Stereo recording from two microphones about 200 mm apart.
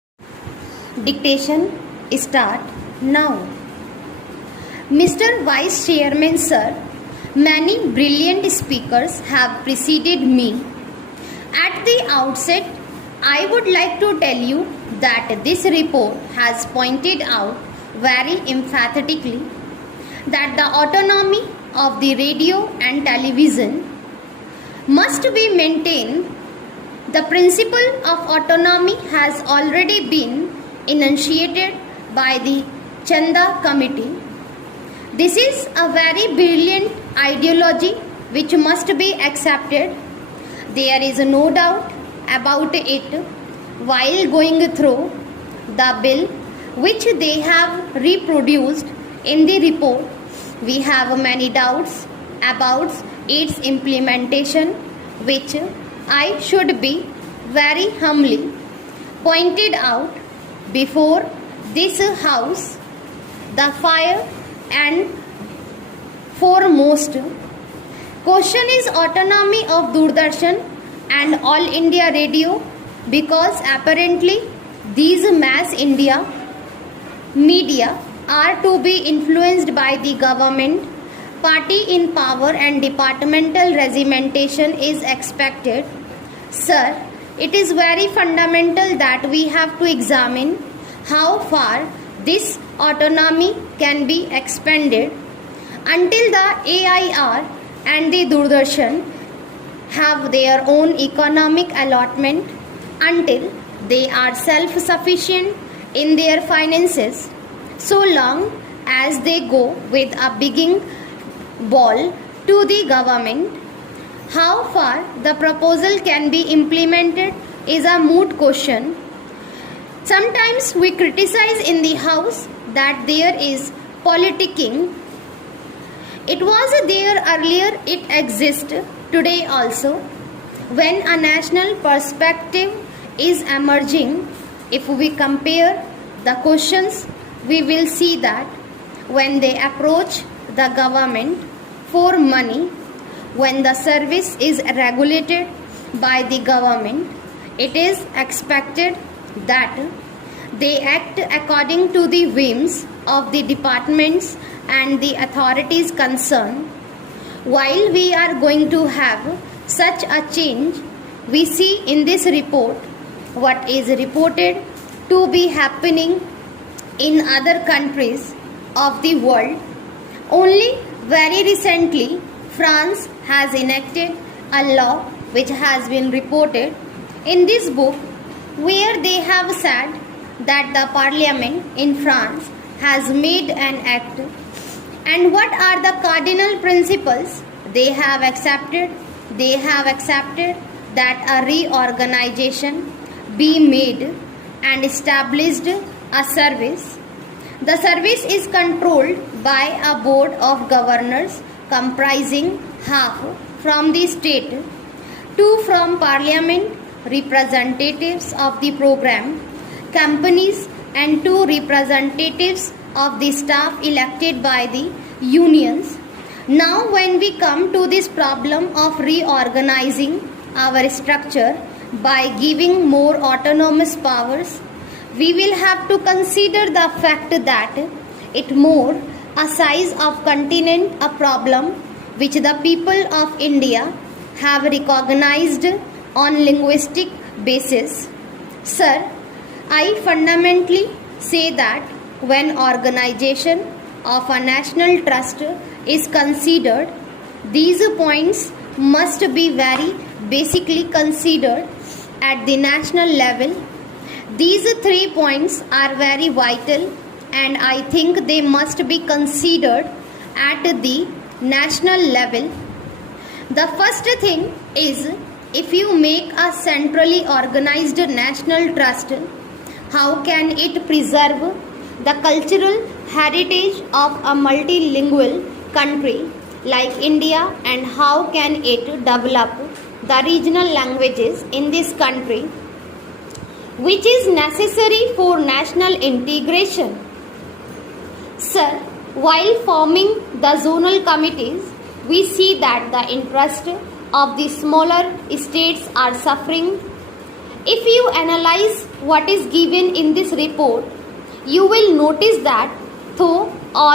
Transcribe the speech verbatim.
Dictation start now. Mister Vice Chairman Sir, many brilliant speakers have preceded me. At the outset, I would like to tell you that this report has pointed out very emphatically that the autonomy of the radio and television must be maintained. The principle of autonomy has already been enunciated by the Chanda Committee. This is a very brilliant ideology which must be accepted. There is no doubt about it. While going through the bill which they have reproduced in the report, we have many doubts about its implementation, which I should be very humbly pointed out before this house. The fire and foremost question is autonomy of Doordarshan and All India Radio, because apparently these mass India media are to be influenced by the government party in power and departmental regimentation is expected. Sir, it is very fundamental that we have to examine how far this autonomy can be expanded. Until the A I R and the Doordarshan have their own economic allotment, until they are self-sufficient in their finances, so long as they go with a begging ball to the government, how far the proposal can be implemented is a moot question. Sometimes we criticize in the House that there is politicking. It was there earlier, it exists today also. When a national perspective is emerging, if we compare the questions, we will see that when they approach the government for money, when the service is regulated by the government, it is expected that they act according to the whims of the departments and the authorities concerned. While we are going to have such a change, we see in this report what is reported to be happening in other countries of the world. Only very recently, France has enacted a law which has been reported in this book, where they have said that the parliament in France has made an act, and what are the cardinal principles they have accepted? They have accepted that a reorganization be made and established a service. The service is controlled by a board of governors comprising half from the state, two from parliament, representatives of the program companies, and two representatives of the staff elected by the unions. Now when we come to this problem of reorganizing our structure by giving more autonomous powers, we will have to consider the fact that it more a size of continent, a problem which the people of India have recognized on linguistic basis. Sir, I fundamentally say that when organization of a national trust is considered, these points must be very basically considered at the national level. These three points are very vital, and I think they must be considered at the national level. The first thing is, if you make a centrally organized national trust, how can it preserve the cultural heritage of a multilingual country like India, and how can it develop the regional languages in this country, which is necessary for national integration? Sir, while forming the zonal committees, we see that the interest of the smaller states are suffering. If you analyze what is given in this report, you will notice that though all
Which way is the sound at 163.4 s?
30° left (ahead or behind).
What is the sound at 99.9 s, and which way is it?
A woman's voice, 45° left (ahead or behind).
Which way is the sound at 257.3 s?
45° left (ahead or behind).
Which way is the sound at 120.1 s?
50° left (ahead or behind).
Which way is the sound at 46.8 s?
40° left (ahead or behind).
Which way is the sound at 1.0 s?
30° left (ahead or behind).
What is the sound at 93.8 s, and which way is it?
A woman's voice, 40° left (ahead or behind).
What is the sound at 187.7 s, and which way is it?
A woman's voice, 45° left (ahead or behind).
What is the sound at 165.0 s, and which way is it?
A woman's voice, 35° left (ahead or behind).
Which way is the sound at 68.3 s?
40° left (ahead or behind).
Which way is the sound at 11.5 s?
45° left (ahead or behind).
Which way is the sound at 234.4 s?
40° left (ahead or behind).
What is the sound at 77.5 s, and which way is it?
A woman's voice, 40° left (ahead or behind).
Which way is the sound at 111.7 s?
50° left (ahead or behind).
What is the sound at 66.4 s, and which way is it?
A woman's voice, 40° left (ahead or behind).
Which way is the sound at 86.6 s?
45° left (ahead or behind).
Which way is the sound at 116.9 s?
50° left (ahead or behind).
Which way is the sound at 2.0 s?
40° left (ahead or behind).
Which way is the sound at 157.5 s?
50° left (ahead or behind).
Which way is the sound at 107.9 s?
50° left (ahead or behind).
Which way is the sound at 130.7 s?
50° left (ahead or behind).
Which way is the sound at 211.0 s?
40° left (ahead or behind).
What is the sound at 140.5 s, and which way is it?
A woman's voice, 50° left (ahead or behind).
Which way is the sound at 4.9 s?
45° left (ahead or behind).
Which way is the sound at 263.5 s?
50° left (ahead or behind).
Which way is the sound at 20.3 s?
45° left (ahead or behind).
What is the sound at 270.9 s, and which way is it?
A woman's voice, 30° left (ahead or behind).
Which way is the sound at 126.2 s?
50° left (ahead or behind).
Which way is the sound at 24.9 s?
50° left (ahead or behind).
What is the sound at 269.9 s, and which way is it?
A woman's voice, 50° left (ahead or behind).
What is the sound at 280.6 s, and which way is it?
A woman's voice, 30° left (ahead or behind).